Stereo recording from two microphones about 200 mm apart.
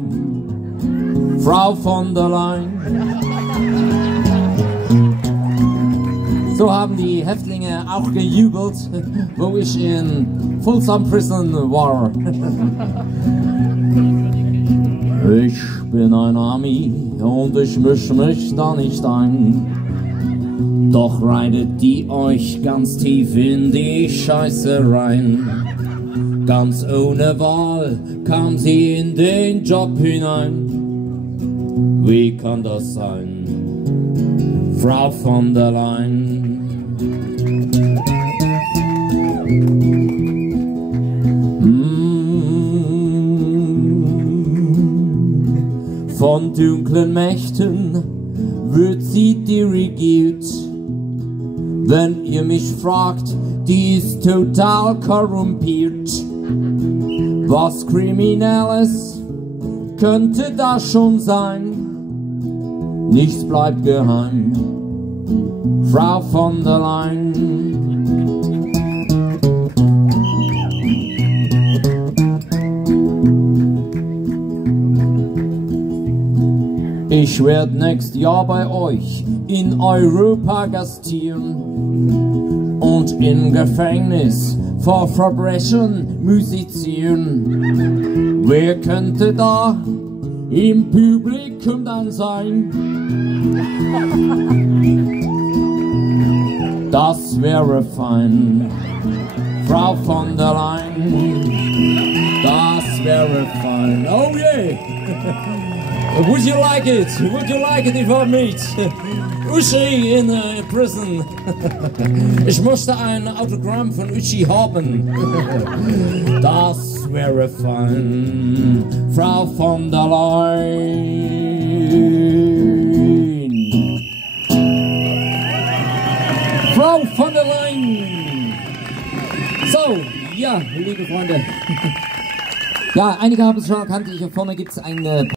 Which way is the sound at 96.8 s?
20° right (ahead or behind).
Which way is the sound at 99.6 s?
20° right (ahead or behind).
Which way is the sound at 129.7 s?
45° right (ahead or behind).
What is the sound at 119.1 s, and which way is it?
Music, 55° right (ahead or behind).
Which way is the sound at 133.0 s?
30° right (ahead or behind).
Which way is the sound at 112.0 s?
40° right (ahead or behind).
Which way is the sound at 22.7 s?
55° right (ahead or behind).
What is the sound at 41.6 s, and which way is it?
Music, 15° right (ahead or behind).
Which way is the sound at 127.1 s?
40° right (ahead or behind).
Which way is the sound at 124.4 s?
15° right (ahead or behind).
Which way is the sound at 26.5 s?
50° right (ahead or behind).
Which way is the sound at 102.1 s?
55° right (ahead or behind).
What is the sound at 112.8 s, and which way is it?
Speech, 45° right (ahead or behind).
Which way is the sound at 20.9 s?
25° right (ahead or behind).